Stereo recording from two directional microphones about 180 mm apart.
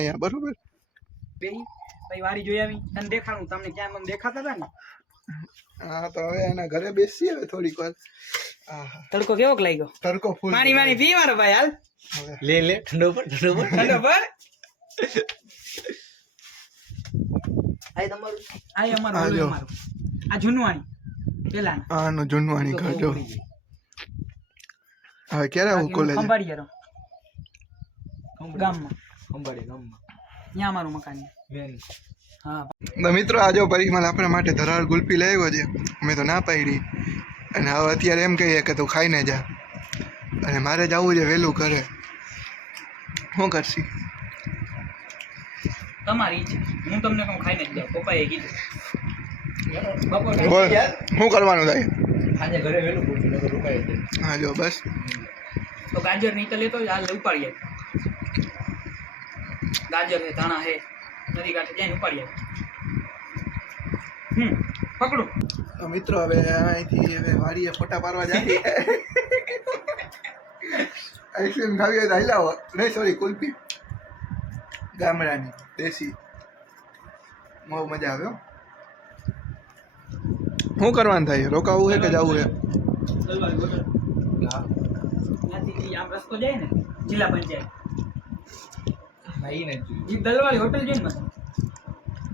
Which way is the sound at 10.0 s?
15° left (ahead or behind).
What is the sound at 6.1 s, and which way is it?
Speech, 10° left (ahead or behind).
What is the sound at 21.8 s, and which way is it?
Speech, 5° right (ahead or behind).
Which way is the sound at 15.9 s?
55° right (ahead or behind).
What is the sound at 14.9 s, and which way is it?
Speech, 70° right (ahead or behind).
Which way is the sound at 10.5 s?
70° left (ahead or behind).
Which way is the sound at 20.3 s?
60° right (ahead or behind).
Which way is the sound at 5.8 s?
30° left (ahead or behind).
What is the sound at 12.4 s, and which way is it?
Speech, 50° right (ahead or behind).